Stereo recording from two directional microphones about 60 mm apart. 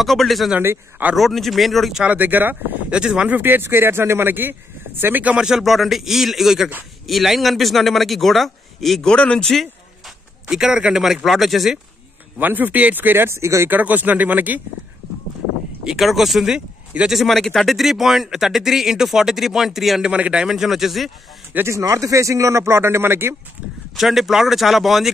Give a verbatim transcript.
Walkable distance అండి. ఆ road నుంచి మెయిన్ రోడ్ కి చాలా దగ్గర. ఇది వచ్చేసి one fifty eight square yards అండి. మనకి సెమీ కమర్షియల్ ప్లాట్ అండి. ఈ ఇక్కడ ఈ లైన్ కనిపిస్తుంది అండి మనకి గోడ. ఈ గోడ నుంచి ఇక్కడ వరకు అండి మనకి ప్లాట్ వచ్చేసి one fifty eight square yards. ఇక ఇక్కడికి వస్తుందండి మనకి, ఇక్కడికి వస్తుంది. ఇది వచ్చేసి మనకి thirty three point thirty three into forty three point three అండి మనకి డైమెన్షన్ వచ్చేసి. ఇది వచ్చేసి నార్త్ ఫేసింగ్ లో ఉన్న ప్లాట్ అండి మనకి. చూడండి ప్లాట్ కూడా చాలా బాగుంది.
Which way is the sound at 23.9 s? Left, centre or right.
Centre.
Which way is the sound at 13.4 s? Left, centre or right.
Right.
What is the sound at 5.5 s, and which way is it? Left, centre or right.
A man's voice, centre.